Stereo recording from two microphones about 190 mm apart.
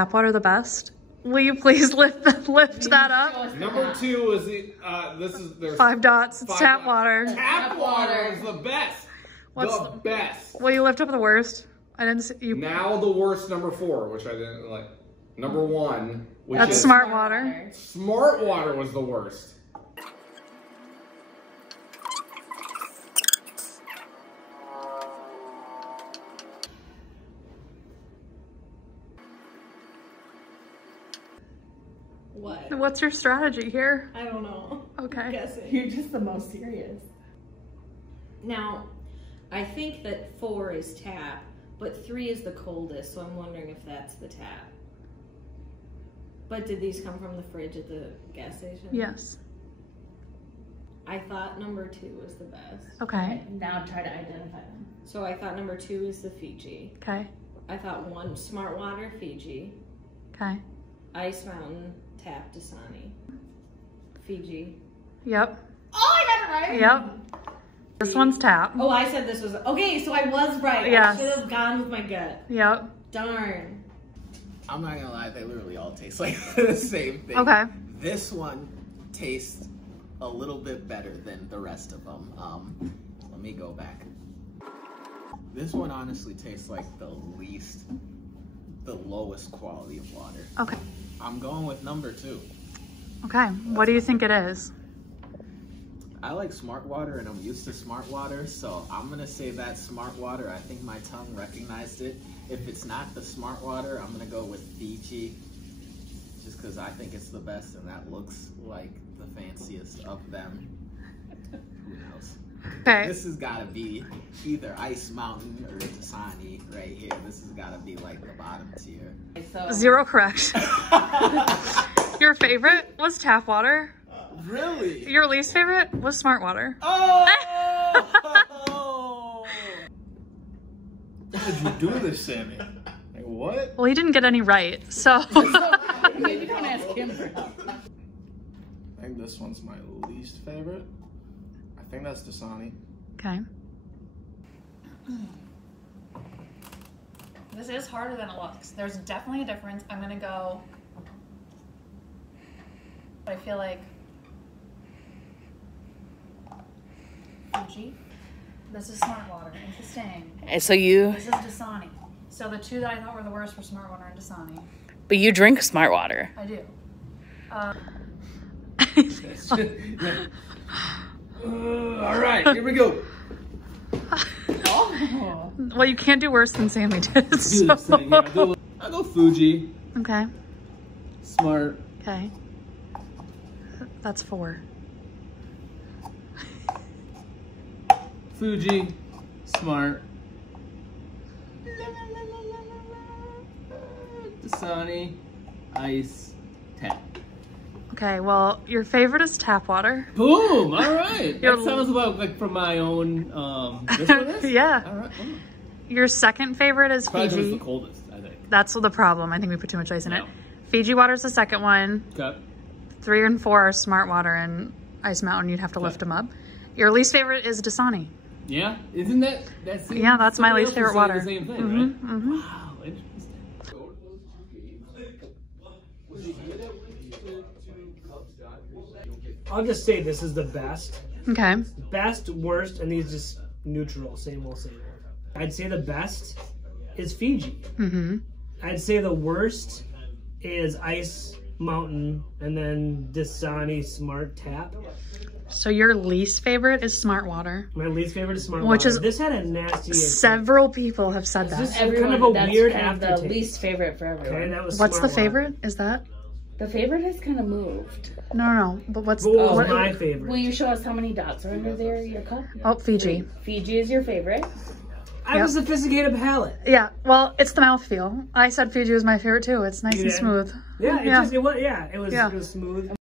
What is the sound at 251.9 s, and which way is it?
Speech, centre (ahead or behind).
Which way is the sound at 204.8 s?
10° right (ahead or behind).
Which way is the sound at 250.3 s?
15° right (ahead or behind).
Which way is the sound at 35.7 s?
60° right (ahead or behind).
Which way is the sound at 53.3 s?
60° right (ahead or behind).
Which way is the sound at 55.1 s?
Centre (ahead or behind).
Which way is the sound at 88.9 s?
5° right (ahead or behind).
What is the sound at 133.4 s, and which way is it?
A woman's voice, 5° right (ahead or behind).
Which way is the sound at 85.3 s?
5° right (ahead or behind).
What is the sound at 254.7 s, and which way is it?
A woman's voice, 15° right (ahead or behind).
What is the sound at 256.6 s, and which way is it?
Speech, 55° right (ahead or behind).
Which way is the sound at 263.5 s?
60° right (ahead or behind).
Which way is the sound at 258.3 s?
15° right (ahead or behind).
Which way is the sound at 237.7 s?
5° right (ahead or behind).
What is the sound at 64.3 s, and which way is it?
A woman's voice, 5° right (ahead or behind).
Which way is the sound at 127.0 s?
5° right (ahead or behind).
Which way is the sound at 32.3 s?
5° right (ahead or behind).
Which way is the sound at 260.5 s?
60° right (ahead or behind).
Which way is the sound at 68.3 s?
10° right (ahead or behind).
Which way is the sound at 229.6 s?
Centre (ahead or behind).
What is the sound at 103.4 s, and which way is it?
A woman's voice, 10° right (ahead or behind).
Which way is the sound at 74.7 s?
10° right (ahead or behind).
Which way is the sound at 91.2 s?
5° right (ahead or behind).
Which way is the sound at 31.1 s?
Centre (ahead or behind).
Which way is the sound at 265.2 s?
15° right (ahead or behind).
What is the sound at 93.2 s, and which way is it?
A woman's voice, 10° right (ahead or behind).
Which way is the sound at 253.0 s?
60° right (ahead or behind).